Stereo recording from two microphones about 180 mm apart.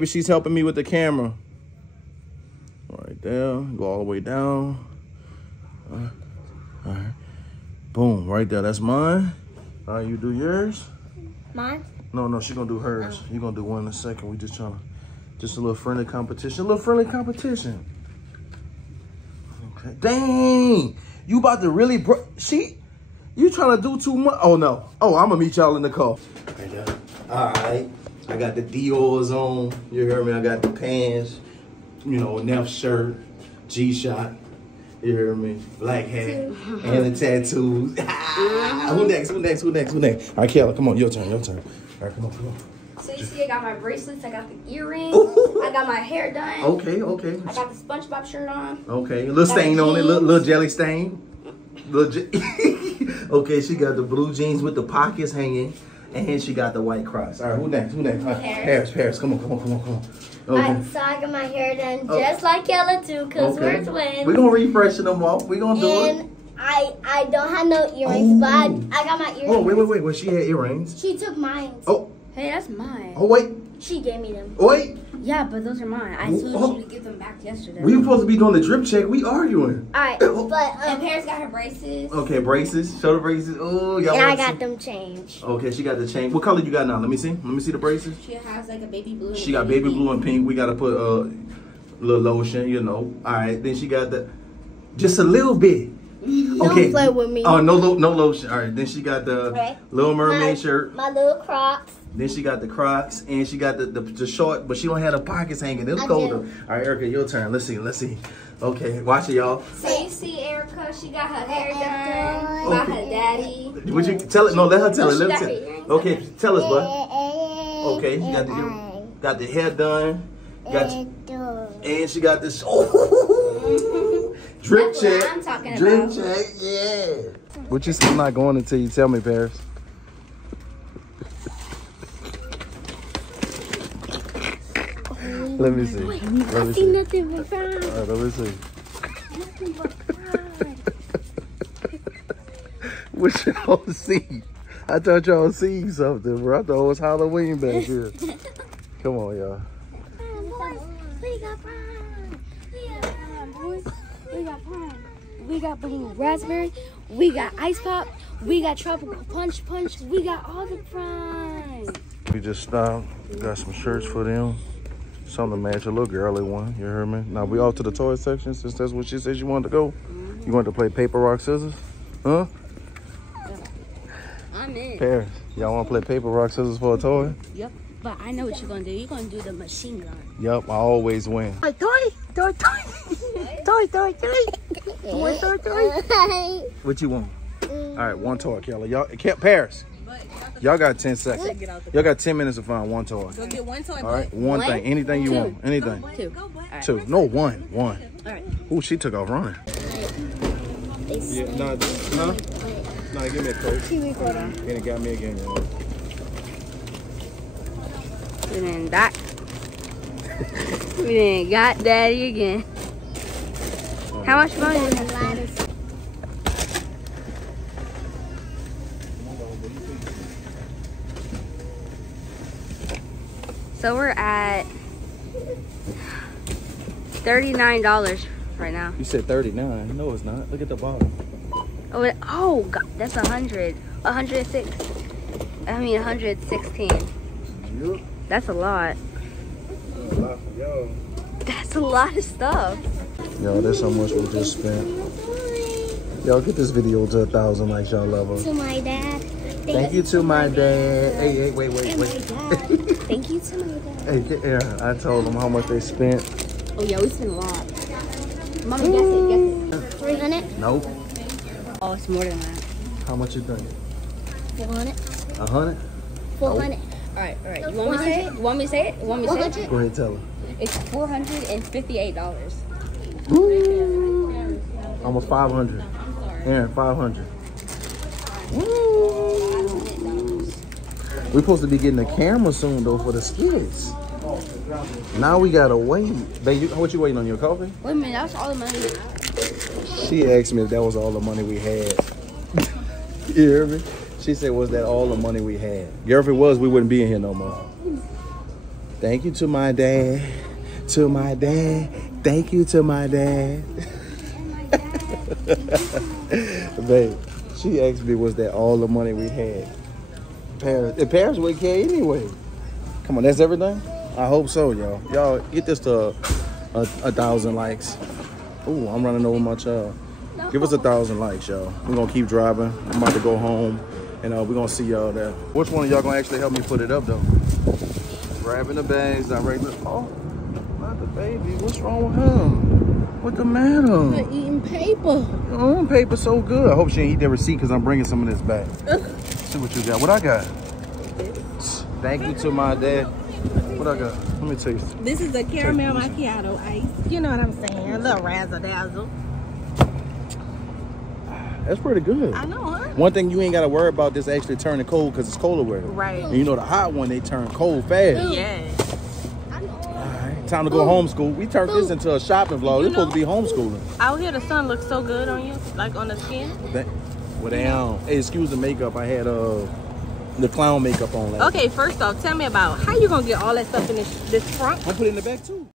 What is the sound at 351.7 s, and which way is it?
Speech, 5° right (ahead or behind).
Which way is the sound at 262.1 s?
5° right (ahead or behind).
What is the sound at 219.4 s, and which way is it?
Vehicle, centre (ahead or behind).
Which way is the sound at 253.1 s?
5° right (ahead or behind).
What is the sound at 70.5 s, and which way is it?
Speech, centre (ahead or behind).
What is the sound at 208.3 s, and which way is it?
Speech, 5° right (ahead or behind).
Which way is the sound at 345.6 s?
50° left (ahead or behind).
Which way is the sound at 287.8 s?
5° right (ahead or behind).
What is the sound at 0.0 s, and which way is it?
Speech, centre (ahead or behind).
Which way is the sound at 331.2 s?
Centre (ahead or behind).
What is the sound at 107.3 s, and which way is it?
A man's voice, 5° right (ahead or behind).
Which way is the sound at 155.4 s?
5° right (ahead or behind).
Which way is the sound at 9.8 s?
30° left (ahead or behind).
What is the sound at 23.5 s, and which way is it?
Speech, 10° left (ahead or behind).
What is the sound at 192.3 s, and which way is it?
Speech, 10° left (ahead or behind).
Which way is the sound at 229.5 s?
40° right (ahead or behind).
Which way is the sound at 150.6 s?
Centre (ahead or behind).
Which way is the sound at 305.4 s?
5° right (ahead or behind).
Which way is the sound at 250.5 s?
20° left (ahead or behind).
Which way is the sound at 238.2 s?
10° right (ahead or behind).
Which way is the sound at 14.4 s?
10° left (ahead or behind).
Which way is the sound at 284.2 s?
Centre (ahead or behind).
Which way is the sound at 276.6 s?
15° left (ahead or behind).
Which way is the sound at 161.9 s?
Centre (ahead or behind).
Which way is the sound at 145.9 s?
15° left (ahead or behind).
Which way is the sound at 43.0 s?
5° right (ahead or behind).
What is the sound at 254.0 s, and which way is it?
Speech, 15° left (ahead or behind).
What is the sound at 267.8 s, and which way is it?
Speech, centre (ahead or behind).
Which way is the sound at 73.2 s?
20° left (ahead or behind).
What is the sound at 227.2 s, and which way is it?
Speech, 10° right (ahead or behind).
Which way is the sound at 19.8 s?
10° left (ahead or behind).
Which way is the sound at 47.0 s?
Centre (ahead or behind).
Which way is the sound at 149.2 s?
10° right (ahead or behind).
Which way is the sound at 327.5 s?
Centre (ahead or behind).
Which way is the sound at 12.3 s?
15° left (ahead or behind).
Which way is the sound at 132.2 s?
5° right (ahead or behind).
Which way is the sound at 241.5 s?
Centre (ahead or behind).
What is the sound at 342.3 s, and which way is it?
Speech, centre (ahead or behind).